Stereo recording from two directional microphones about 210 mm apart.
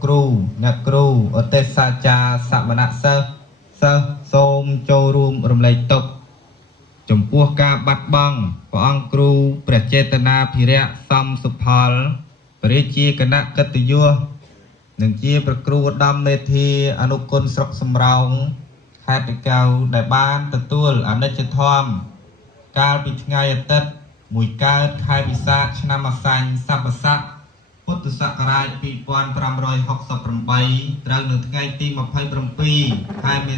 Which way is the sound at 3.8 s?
50° left (ahead or behind).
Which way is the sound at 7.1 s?
45° left (ahead or behind).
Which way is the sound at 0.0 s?
35° left (ahead or behind).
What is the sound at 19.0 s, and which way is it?
Speech, 35° left (ahead or behind).